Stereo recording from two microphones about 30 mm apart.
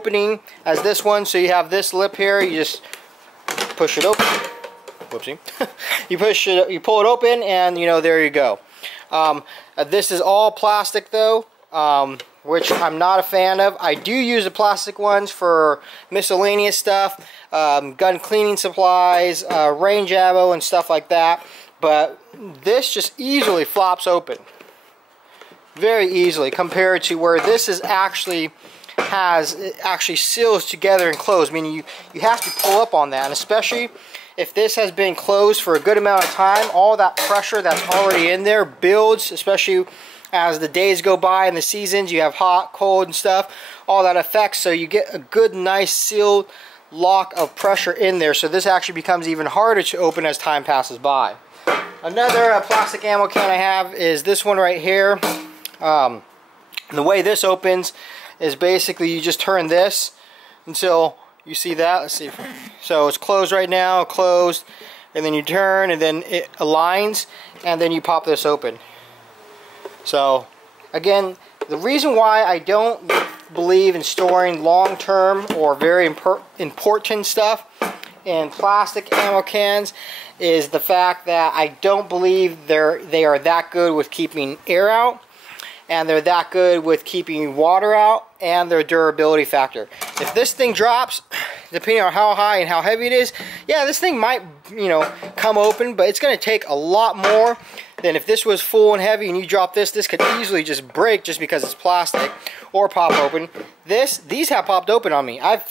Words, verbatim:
opening as this one. So you have this lip here, you just push it open. Whoopsie. you push it, you pull it open, and you know, there you go. Um, this is all plastic though, um, which I'm not a fan of. I do use the plastic ones for miscellaneous stuff, um, gun cleaning supplies, uh, range ammo and stuff like that. But this just easily flops open. Very easily, compared to where this is actually has it actually seals together and closed, meaning you you have to pull up on that, and especially if this has been closed for a good amount of time, all that pressure that's already in there builds, especially as the days go by and the seasons, you have hot, cold and stuff, all that affects, so you get a good nice sealed lock of pressure in there, so this actually becomes even harder to open as time passes by. Another uh, plastic ammo can I have is this one right here. Um, the way this opens is basically you just turn this until you see that. Let's see. If, so it's closed right now, closed, and then you turn, and then it aligns, and then you pop this open. So again, the reason why I don't believe in storing long-term or very impor important stuff in plastic ammo cans is the fact that I don't believe they're they are that good with keeping air out. And they're that good with keeping water out, and their durability factor. If this thing drops, depending on how high and how heavy it is, yeah, this thing might, you know, come open, but it's going to take a lot more than if this was full and heavy and you drop this. This could easily just break just because it's plastic or pop open. This, these have popped open on me. I've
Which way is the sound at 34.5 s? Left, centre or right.
Right.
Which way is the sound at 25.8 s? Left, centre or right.
Centre.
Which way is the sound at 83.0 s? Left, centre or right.
Centre.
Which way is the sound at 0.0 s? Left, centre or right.
Centre.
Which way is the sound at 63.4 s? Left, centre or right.
Centre.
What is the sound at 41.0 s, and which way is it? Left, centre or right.
Speech, centre.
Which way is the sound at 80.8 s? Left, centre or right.
Centre.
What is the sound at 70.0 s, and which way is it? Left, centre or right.
Speech, centre.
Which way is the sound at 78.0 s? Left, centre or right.
Centre.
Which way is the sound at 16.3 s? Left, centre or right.
Right.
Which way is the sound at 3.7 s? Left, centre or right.
Centre.